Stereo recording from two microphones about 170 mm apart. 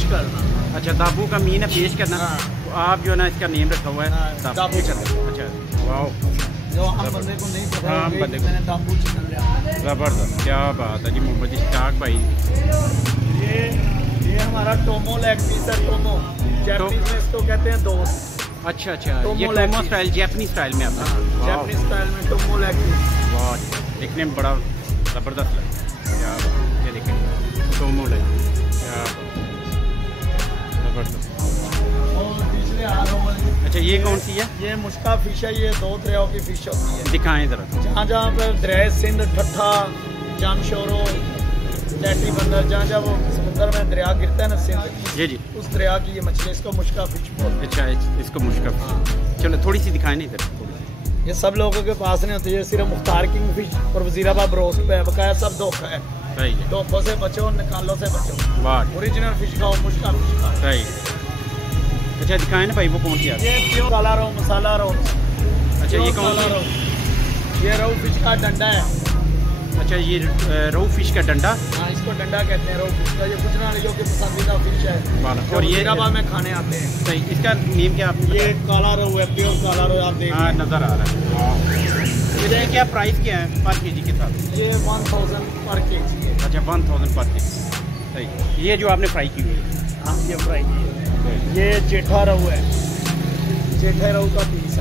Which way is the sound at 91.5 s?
Centre (ahead or behind).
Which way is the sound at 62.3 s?
5° right (ahead or behind).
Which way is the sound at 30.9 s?
Centre (ahead or behind).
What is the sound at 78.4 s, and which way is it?
Music, 45° left (ahead or behind).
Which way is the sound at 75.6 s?
5° right (ahead or behind).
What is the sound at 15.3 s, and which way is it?
Speech, 5° left (ahead or behind).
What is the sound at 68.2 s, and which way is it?
Speech, 20° right (ahead or behind).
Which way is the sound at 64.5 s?
10° left (ahead or behind).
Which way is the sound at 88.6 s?
15° right (ahead or behind).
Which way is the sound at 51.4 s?
Centre (ahead or behind).